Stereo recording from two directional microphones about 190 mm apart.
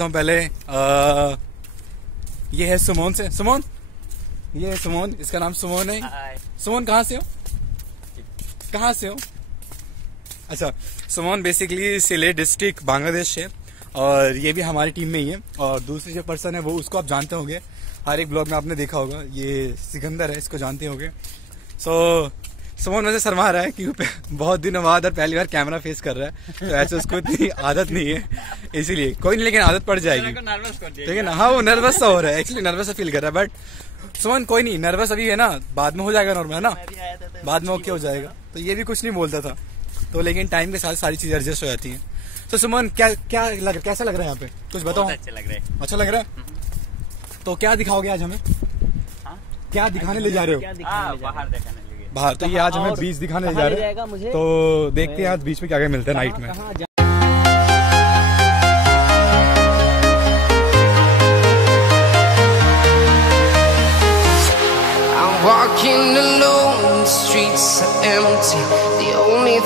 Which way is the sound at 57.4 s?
Centre (ahead or behind).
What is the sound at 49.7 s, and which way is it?
A man's voice, 30° right (ahead or behind).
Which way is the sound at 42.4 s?
10° right (ahead or behind).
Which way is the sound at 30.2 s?
70° left (ahead or behind).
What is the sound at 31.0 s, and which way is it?
Speech, centre (ahead or behind).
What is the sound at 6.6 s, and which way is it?
A man's voice, 30° right (ahead or behind).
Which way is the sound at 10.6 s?
5° right (ahead or behind).